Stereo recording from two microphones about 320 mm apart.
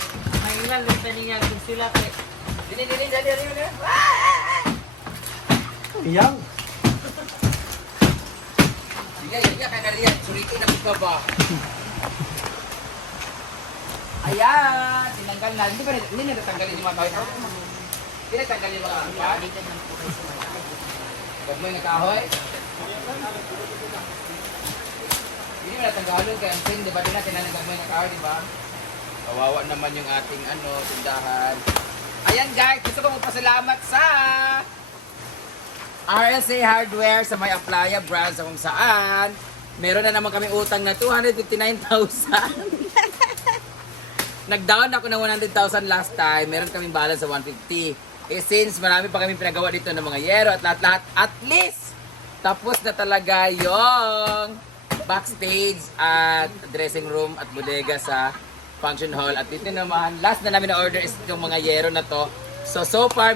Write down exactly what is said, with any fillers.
Mangilan lang taniya sila kay. Dini dini dali dali dali. Iyang. Sige, iya ka na riyan. Suriki na ko ba? Ayan, tinanggal na. Hindi ba hindi na tatanggalin yung mga kahoy? Hindi na tanggalin yung mga kahoy? Huwag mo yung kahoy? Hindi mo natanggalin kaya ang ting, di ba din natin na nagagawin ng kahoy, di ba? Kawawa naman yung ating ano, tindahan. Ayan guys, gusto ko magpasalamat sa R S A Hardware sa may Aplaya branch kung saan meron na naman kami utang na two hundred fifty-nine thousand. Nag-down ako ng one hundred thousand last time, meron kaming balance sa one fifty. Eh since marami pa kami pinagawa dito ng mga yero at lahat-lahat, at least tapos na talaga yung backstage at dressing room at bodega sa function hall. At dito naman, last na namin na order is yung mga yero na to. So, so far,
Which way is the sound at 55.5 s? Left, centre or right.
Left.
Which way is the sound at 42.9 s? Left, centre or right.
Left.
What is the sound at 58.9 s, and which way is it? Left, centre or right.
A woman's voice, centre.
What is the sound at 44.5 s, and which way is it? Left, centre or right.
A woman's voice, centre.